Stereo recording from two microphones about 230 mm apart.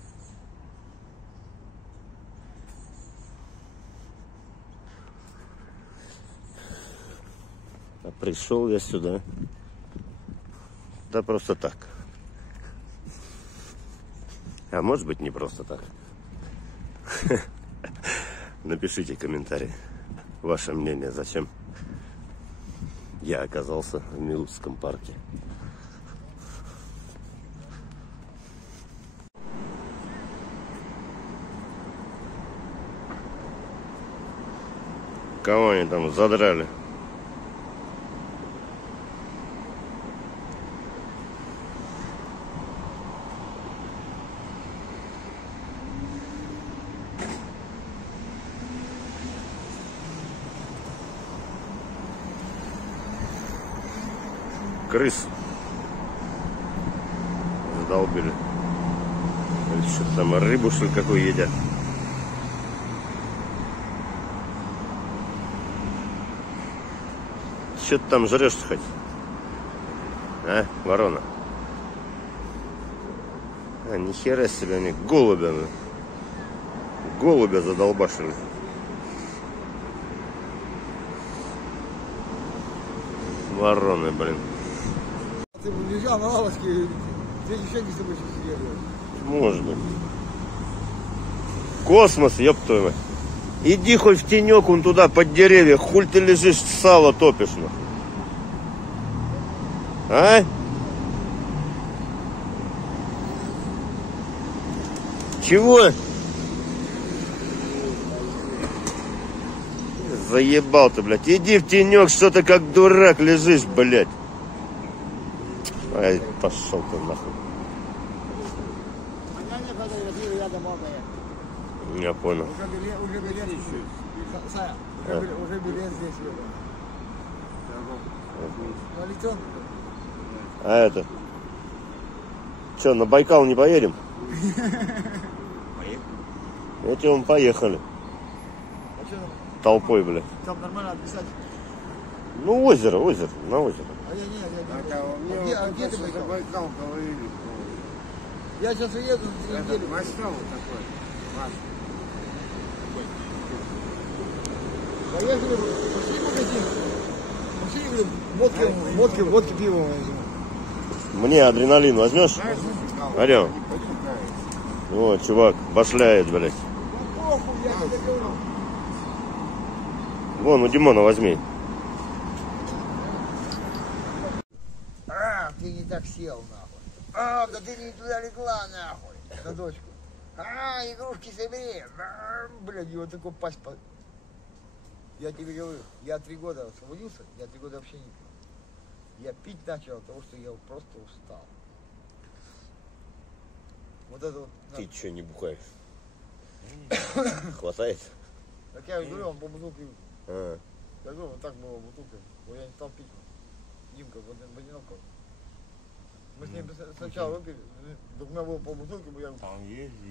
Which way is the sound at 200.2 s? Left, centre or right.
Centre.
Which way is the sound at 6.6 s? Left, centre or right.
Left.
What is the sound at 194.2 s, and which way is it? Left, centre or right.
A man's voice, centre.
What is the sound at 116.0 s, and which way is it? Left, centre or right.
Speech, centre.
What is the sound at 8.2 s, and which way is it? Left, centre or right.
Speech, left.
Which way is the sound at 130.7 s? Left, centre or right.
Centre.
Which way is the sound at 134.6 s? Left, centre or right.
Right.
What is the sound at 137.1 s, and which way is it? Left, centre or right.
Speech, right.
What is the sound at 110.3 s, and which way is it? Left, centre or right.
Speech, centre.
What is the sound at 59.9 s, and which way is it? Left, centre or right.
Speech, centre.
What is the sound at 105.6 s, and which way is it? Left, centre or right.
Speech, left.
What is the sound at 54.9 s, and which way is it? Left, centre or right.
Speech, centre.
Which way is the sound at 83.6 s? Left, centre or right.
Centre.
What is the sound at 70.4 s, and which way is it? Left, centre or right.
Speech, centre.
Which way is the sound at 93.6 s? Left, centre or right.
Centre.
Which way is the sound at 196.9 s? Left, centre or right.
Centre.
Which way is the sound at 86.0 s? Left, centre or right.
Right.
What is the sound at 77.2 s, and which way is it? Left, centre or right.
Speech, centre.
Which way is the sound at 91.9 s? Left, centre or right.
Centre.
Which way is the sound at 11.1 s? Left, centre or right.
Centre.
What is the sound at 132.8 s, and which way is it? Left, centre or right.
Speech, centre.